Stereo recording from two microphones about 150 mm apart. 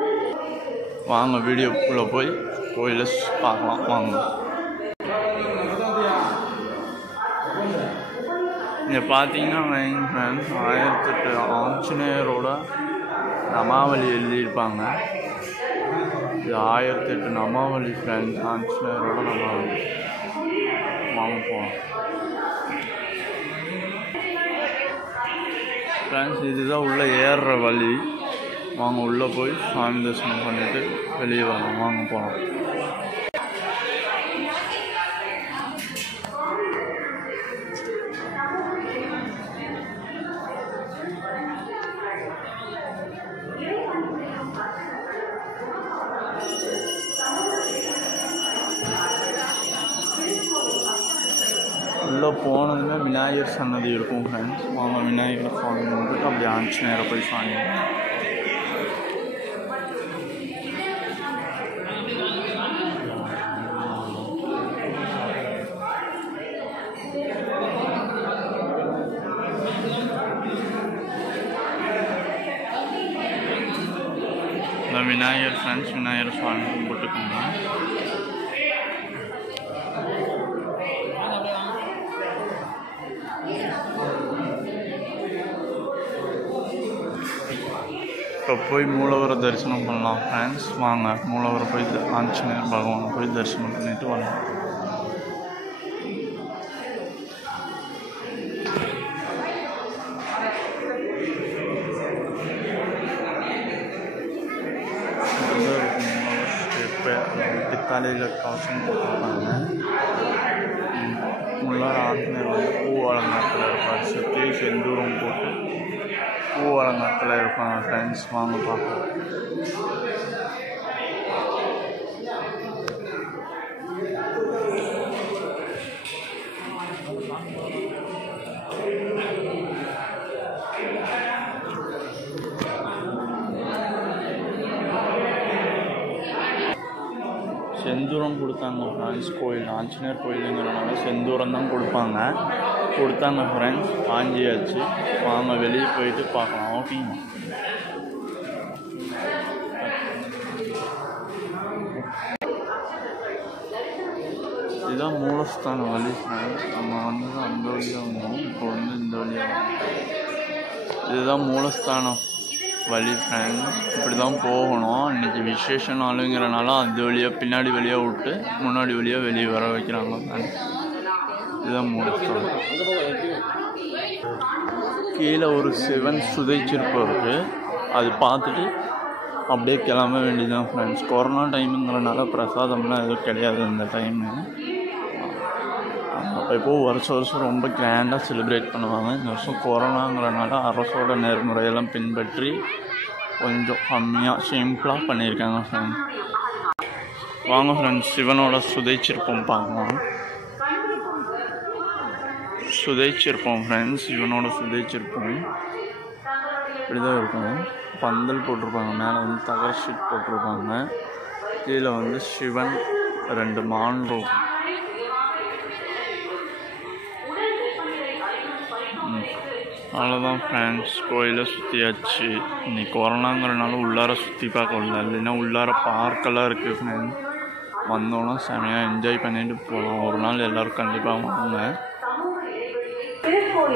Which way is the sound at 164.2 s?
10° left (ahead or behind).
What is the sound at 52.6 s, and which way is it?
A man's voice, 30° left (ahead or behind).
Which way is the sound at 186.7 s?
Centre (ahead or behind).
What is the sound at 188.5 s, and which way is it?
A man's voice, 5° left (ahead or behind).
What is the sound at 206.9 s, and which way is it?
Speech, 25° left (ahead or behind).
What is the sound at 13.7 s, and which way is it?
Speech, 10° left (ahead or behind).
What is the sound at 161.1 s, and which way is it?
Speech, 5° left (ahead or behind).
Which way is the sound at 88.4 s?
10° left (ahead or behind).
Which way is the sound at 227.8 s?
Centre (ahead or behind).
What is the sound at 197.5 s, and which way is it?
A man's voice, 10° left (ahead or behind).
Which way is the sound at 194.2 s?
10° left (ahead or behind).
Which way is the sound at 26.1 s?
35° left (ahead or behind).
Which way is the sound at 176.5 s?
5° left (ahead or behind).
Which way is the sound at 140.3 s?
10° right (ahead or behind).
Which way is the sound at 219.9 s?
10° left (ahead or behind).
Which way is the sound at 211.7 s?
20° left (ahead or behind).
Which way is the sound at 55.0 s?
50° left (ahead or behind).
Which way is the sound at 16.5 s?
10° left (ahead or behind).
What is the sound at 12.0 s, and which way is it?
Speech, 10° left (ahead or behind).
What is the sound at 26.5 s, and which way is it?
Speech, 15° left (ahead or behind).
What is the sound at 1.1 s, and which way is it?
A man's voice, 5° left (ahead or behind).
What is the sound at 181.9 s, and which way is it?
A man's voice, 20° left (ahead or behind).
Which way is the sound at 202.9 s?
10° left (ahead or behind).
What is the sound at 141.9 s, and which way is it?
A man's voice, 20° right (ahead or behind).